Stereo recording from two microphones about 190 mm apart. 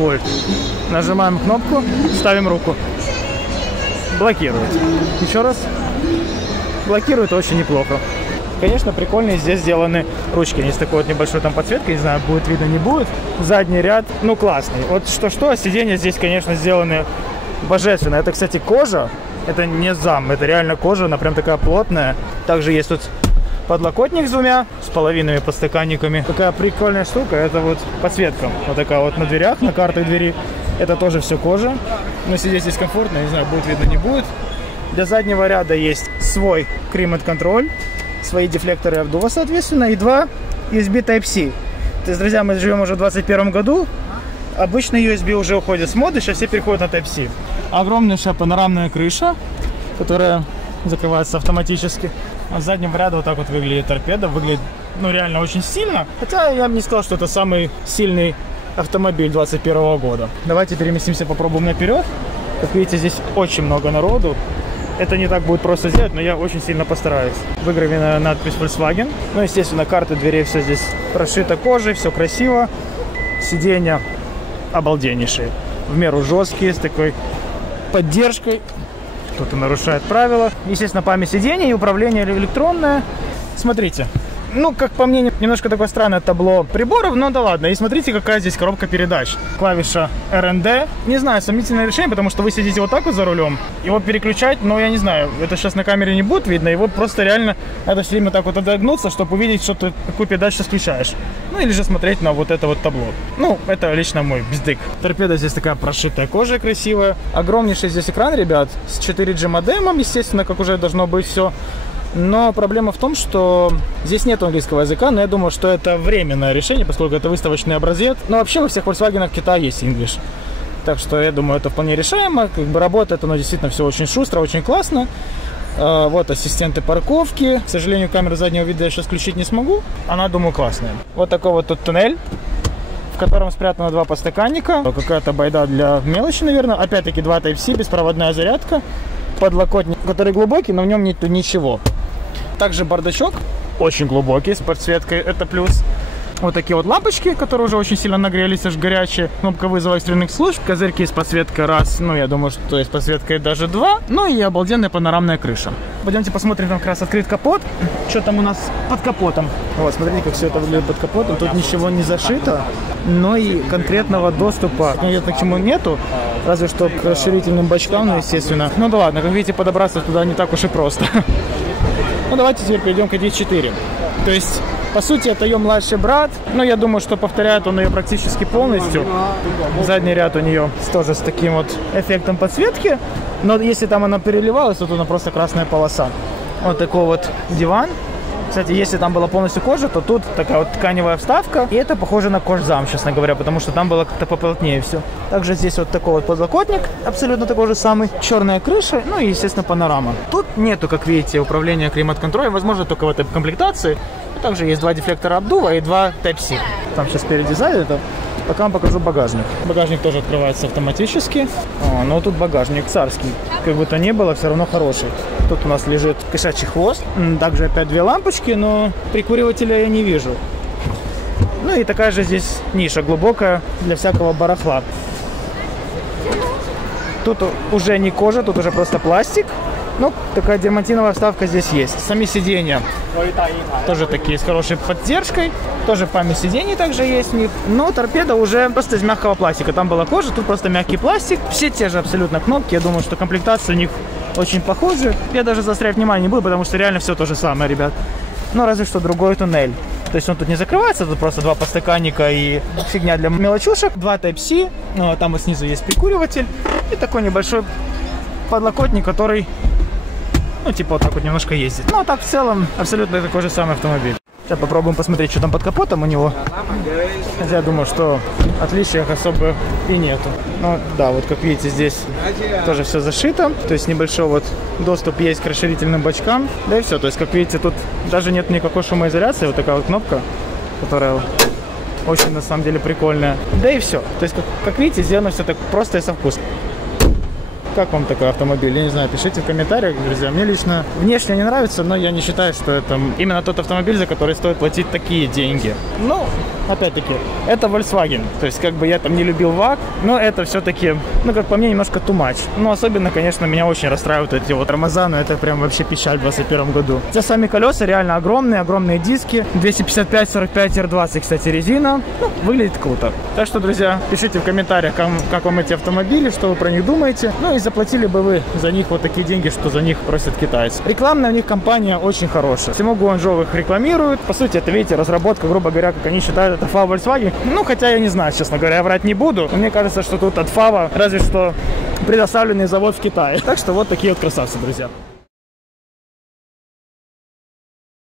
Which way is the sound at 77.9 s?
40° left (ahead or behind).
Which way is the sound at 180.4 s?
10° right (ahead or behind).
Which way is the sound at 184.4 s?
25° right (ahead or behind).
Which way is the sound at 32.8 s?
65° left (ahead or behind).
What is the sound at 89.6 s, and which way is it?
Speech, 10° right (ahead or behind).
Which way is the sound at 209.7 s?
35° right (ahead or behind).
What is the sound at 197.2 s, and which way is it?
Speech, 15° left (ahead or behind).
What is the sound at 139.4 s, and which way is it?
Speech, 5° right (ahead or behind).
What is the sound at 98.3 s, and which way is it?
Speech, 35° left (ahead or behind).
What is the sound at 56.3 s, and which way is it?
Speech, 20° right (ahead or behind).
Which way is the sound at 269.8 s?
20° left (ahead or behind).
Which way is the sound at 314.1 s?
10° right (ahead or behind).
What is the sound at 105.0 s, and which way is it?
Speech, 25° left (ahead or behind).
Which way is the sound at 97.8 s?
25° left (ahead or behind).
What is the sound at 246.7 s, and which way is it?
Speech, centre (ahead or behind).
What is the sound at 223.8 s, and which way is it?
Speech, 20° left (ahead or behind).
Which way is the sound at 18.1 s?
20° left (ahead or behind).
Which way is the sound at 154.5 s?
Centre (ahead or behind).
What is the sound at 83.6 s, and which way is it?
Speech, 30° left (ahead or behind).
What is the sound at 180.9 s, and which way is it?
Speech, 10° left (ahead or behind).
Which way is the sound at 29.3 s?
20° left (ahead or behind).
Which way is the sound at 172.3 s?
25° right (ahead or behind).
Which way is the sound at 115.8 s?
45° left (ahead or behind).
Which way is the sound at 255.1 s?
35° left (ahead or behind).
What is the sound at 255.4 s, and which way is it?
Speech, 20° left (ahead or behind).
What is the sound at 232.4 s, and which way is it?
Speech, 10° right (ahead or behind).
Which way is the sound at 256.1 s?
Centre (ahead or behind).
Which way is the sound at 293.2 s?
5° left (ahead or behind).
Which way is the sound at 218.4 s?
35° left (ahead or behind).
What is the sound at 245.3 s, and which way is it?
Speech, 5° right (ahead or behind).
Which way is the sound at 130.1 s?
15° left (ahead or behind).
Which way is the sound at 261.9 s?
10° right (ahead or behind).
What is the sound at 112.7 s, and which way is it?
Speech, 25° left (ahead or behind).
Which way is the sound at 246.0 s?
15° left (ahead or behind).